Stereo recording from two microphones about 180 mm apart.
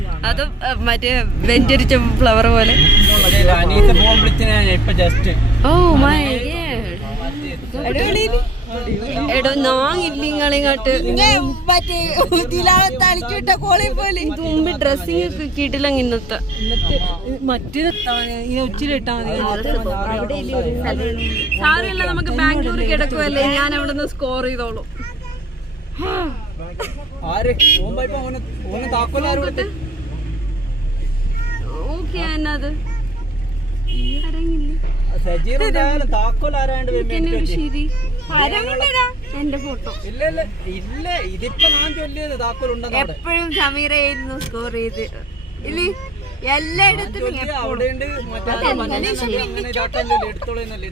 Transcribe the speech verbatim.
അത് മറ്റേ വെന്റടിച്ച ഫ്ലവർ പോലെ. ഓ മൈ എടോ നാങ്ങില്ലിങ്ങളിങ്ങോട്ട് തുമ്പി ഡ്രസ്സിങ് ഒക്കെ കിട്ടില്ല ഇന്നത്തെ സാരമില്ല, നമുക്ക് ബാംഗ്ലൂർ കിടക്കുമല്ലേ, ഞാൻ അവിടെ നിന്ന് സ്കോർ ചെയ്തോളൂ. ഓക്കെ എന്നത് എന്റെ ഫോട്ടോ എപ്പോഴും സമീറയായിരുന്നു സ്കോർ ചെയ്ത് ഇല്ലേ എല്ലായിടത്തും.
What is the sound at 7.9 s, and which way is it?
Speech, 40° left (ahead or behind).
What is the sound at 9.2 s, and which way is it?
Speech, 5° right (ahead or behind).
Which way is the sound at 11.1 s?
50° left (ahead or behind).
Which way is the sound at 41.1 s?
60° left (ahead or behind).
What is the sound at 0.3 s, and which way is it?
Speech, centre (ahead or behind).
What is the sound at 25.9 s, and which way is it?
Speech, 10° right (ahead or behind).